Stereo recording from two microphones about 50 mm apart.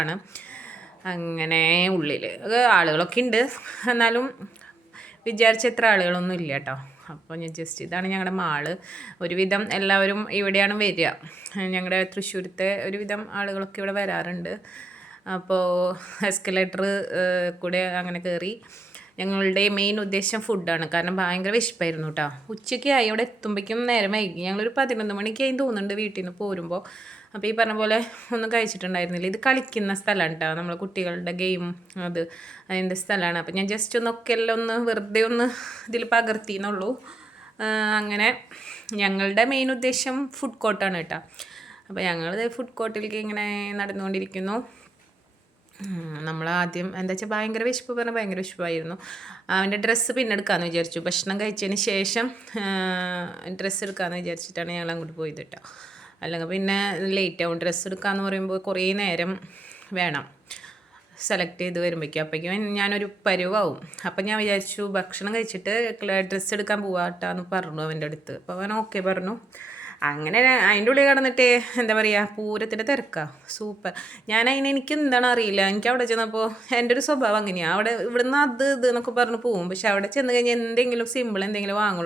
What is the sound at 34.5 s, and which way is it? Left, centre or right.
A woman's voice, left.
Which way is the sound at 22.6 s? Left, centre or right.
Centre.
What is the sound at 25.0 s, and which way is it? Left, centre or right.
A woman's voice, centre.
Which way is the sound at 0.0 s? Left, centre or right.
Left.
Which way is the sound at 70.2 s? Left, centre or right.
Left.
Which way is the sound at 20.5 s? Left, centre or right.
Left.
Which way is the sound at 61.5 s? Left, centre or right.
Centre.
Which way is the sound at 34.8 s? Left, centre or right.
Centre.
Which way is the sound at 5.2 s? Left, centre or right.
Left.